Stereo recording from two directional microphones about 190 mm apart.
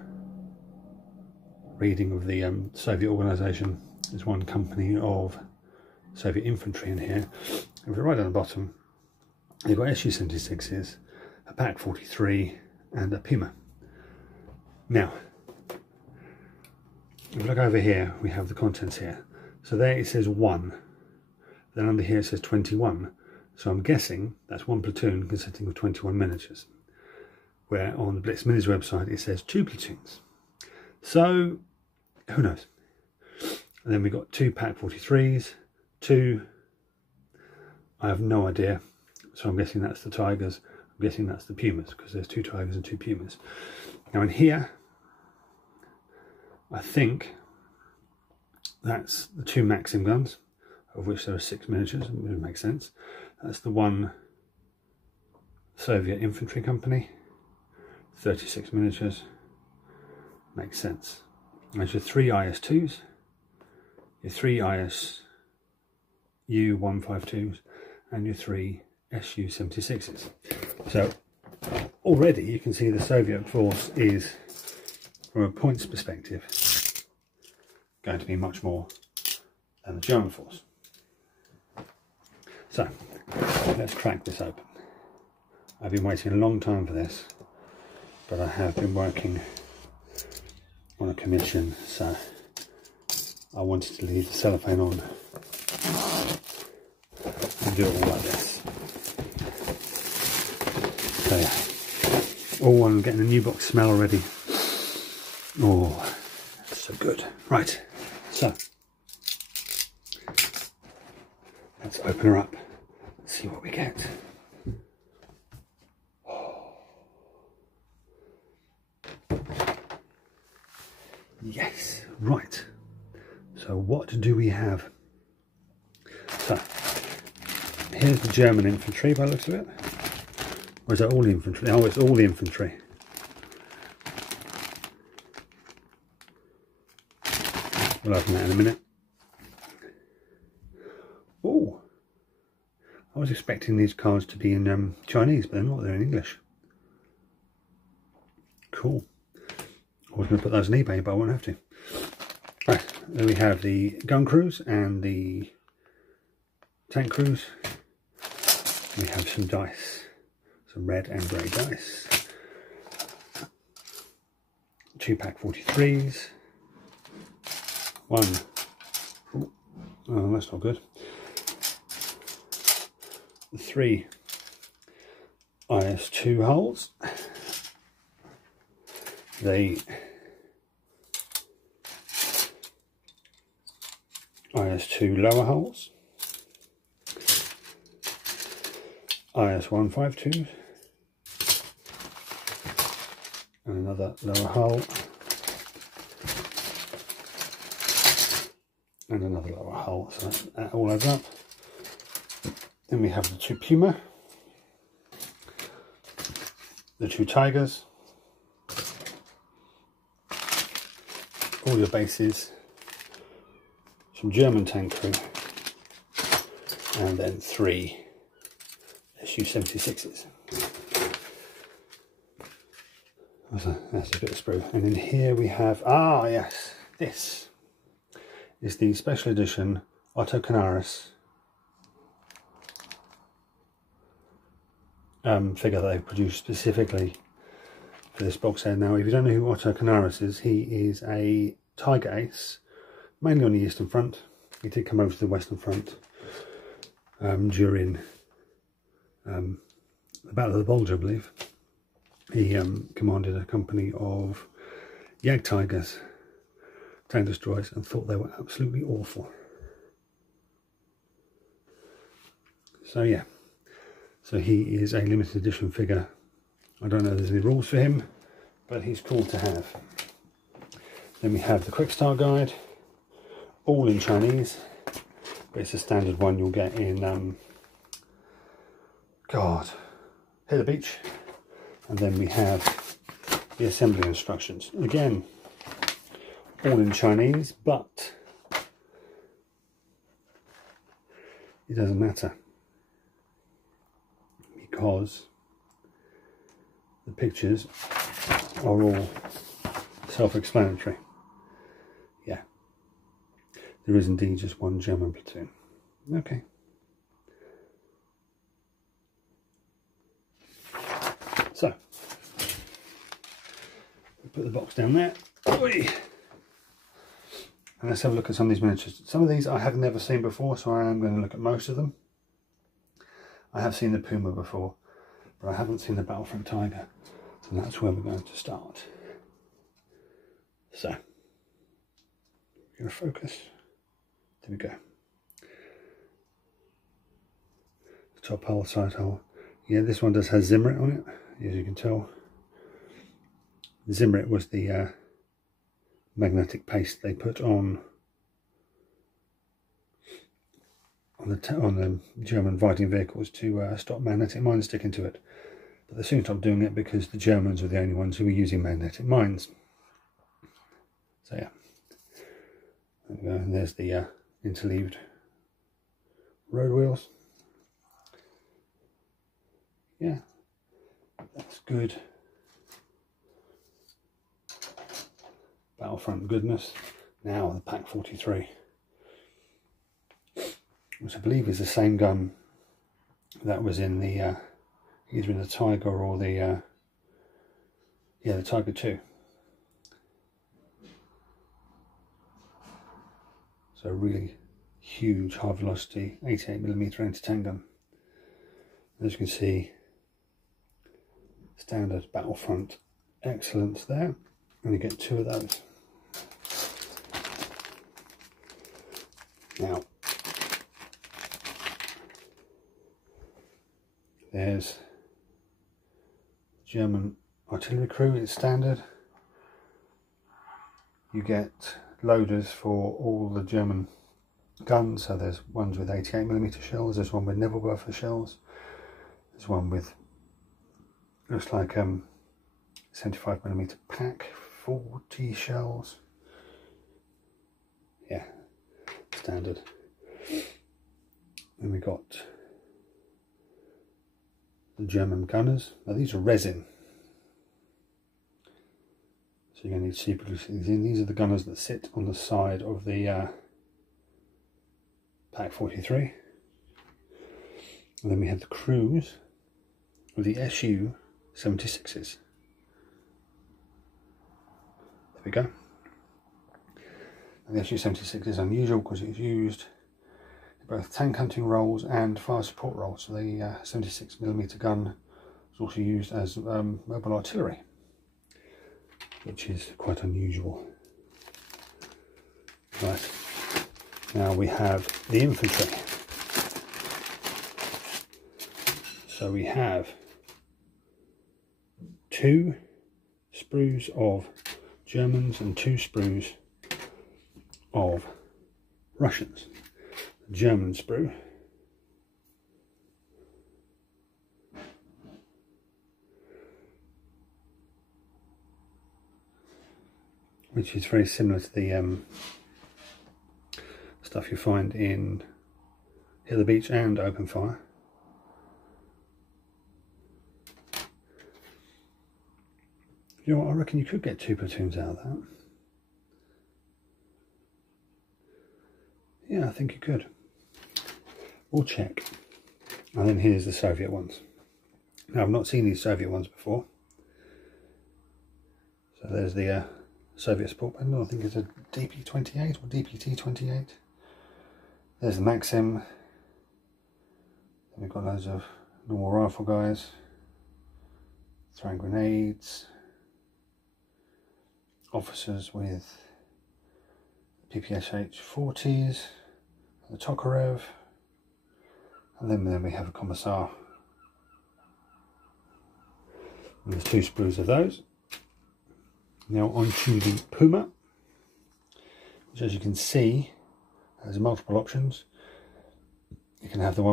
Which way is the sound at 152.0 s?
20° right (ahead or behind).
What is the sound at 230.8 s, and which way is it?
Speech, 5° left (ahead or behind).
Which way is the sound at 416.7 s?
10° left (ahead or behind).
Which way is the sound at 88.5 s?
10° left (ahead or behind).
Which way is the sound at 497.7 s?
10° left (ahead or behind).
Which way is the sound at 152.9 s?
5° right (ahead or behind).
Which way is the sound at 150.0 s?
10° left (ahead or behind).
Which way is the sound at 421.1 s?
5° left (ahead or behind).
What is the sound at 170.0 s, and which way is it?
Speech, 10° left (ahead or behind).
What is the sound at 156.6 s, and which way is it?
Speech, 5° left (ahead or behind).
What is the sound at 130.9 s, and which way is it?
Speech, 10° left (ahead or behind).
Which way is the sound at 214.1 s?
10° left (ahead or behind).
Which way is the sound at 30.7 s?
Centre (ahead or behind).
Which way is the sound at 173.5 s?
10° left (ahead or behind).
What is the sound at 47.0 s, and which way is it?
Speech, 10° left (ahead or behind).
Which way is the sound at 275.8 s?
10° left (ahead or behind).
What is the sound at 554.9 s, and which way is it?
Speech, centre (ahead or behind).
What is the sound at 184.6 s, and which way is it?
Speech, 10° left (ahead or behind).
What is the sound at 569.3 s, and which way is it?
Rub, 10° left (ahead or behind).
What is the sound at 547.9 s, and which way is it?
A man's voice, centre (ahead or behind).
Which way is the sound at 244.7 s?
20° left (ahead or behind).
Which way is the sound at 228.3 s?
5° left (ahead or behind).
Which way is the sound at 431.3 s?
5° left (ahead or behind).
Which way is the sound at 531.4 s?
10° left (ahead or behind).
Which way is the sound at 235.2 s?
Centre (ahead or behind).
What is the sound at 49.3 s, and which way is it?
Speech, 10° left (ahead or behind).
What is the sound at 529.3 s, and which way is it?
Speech, centre (ahead or behind).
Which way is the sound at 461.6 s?
5° left (ahead or behind).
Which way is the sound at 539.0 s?
Centre (ahead or behind).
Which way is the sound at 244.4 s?
10° right (ahead or behind).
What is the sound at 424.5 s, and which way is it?
Speech, 5° left (ahead or behind).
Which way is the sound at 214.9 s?
10° right (ahead or behind).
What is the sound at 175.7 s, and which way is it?
Speech, 5° left (ahead or behind).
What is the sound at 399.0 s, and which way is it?
Speech, 5° left (ahead or behind).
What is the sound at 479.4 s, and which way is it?
Speech, 5° left (ahead or behind).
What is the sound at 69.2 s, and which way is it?
Speech, 10° left (ahead or behind).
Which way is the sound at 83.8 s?
10° left (ahead or behind).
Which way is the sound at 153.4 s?
10° left (ahead or behind).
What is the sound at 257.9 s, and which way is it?
Speech, 5° left (ahead or behind).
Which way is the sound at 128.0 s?
5° left (ahead or behind).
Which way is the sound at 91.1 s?
25° left (ahead or behind).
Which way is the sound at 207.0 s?
10° left (ahead or behind).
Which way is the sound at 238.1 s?
Centre (ahead or behind).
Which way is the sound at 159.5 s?
5° left (ahead or behind).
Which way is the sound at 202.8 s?
5° left (ahead or behind).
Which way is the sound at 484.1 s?
5° left (ahead or behind).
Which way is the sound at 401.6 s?
10° left (ahead or behind).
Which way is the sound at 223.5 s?
25° left (ahead or behind).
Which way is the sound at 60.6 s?
10° left (ahead or behind).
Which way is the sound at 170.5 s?
10° left (ahead or behind).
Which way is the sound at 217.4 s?
15° left (ahead or behind).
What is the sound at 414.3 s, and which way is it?
Speech, 5° left (ahead or behind).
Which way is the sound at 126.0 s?
5° left (ahead or behind).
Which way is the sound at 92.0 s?
35° left (ahead or behind).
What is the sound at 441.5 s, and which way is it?
Speech, 10° left (ahead or behind).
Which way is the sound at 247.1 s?
5° left (ahead or behind).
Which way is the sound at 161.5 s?
10° left (ahead or behind).